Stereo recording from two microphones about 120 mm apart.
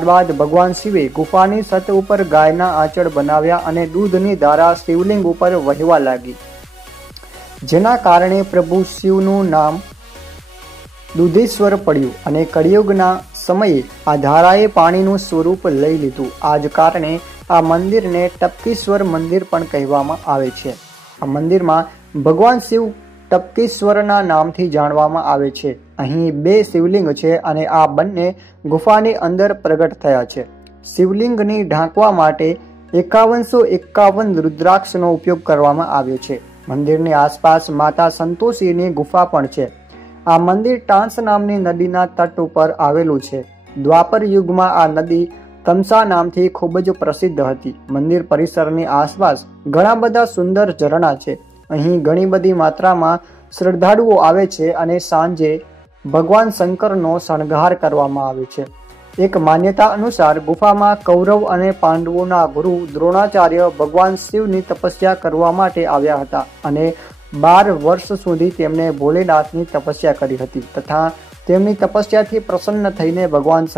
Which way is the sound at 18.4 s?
20° right (ahead or behind).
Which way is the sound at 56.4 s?
10° right (ahead or behind).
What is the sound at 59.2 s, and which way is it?
Speech, 15° right (ahead or behind).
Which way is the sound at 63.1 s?
15° right (ahead or behind).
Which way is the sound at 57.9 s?
Centre (ahead or behind).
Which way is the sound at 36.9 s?
20° right (ahead or behind).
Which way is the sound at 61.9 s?
10° right (ahead or behind).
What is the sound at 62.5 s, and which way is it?
Speech, centre (ahead or behind).